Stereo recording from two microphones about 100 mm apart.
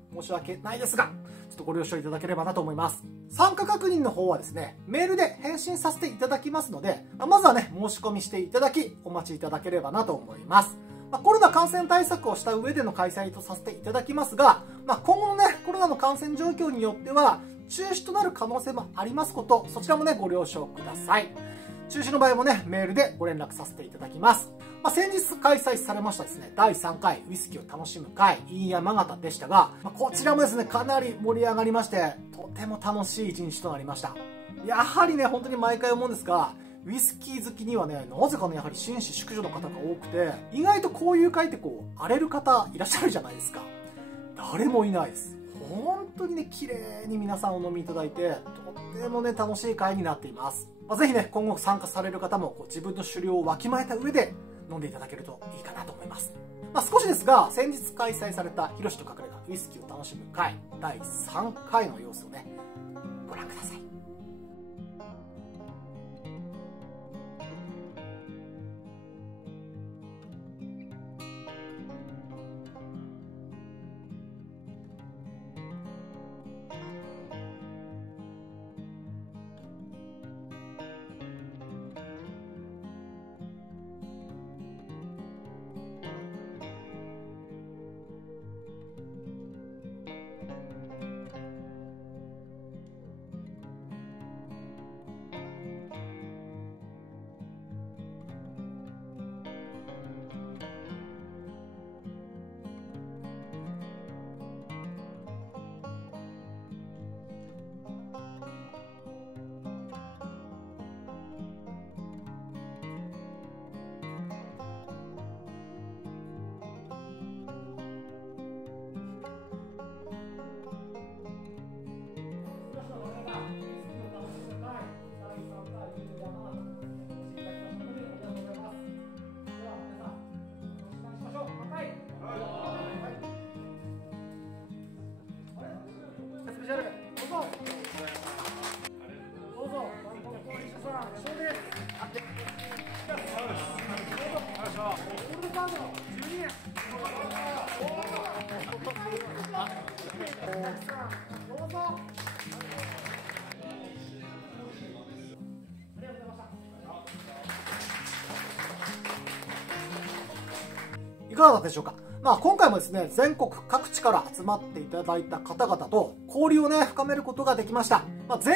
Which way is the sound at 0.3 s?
20° right (ahead or behind).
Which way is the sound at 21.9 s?
25° right (ahead or behind).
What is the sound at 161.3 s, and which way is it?
Speech, 25° right (ahead or behind).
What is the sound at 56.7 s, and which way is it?
Speech, 25° right (ahead or behind).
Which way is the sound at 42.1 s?
25° right (ahead or behind).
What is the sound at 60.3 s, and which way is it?
Speech, 20° right (ahead or behind).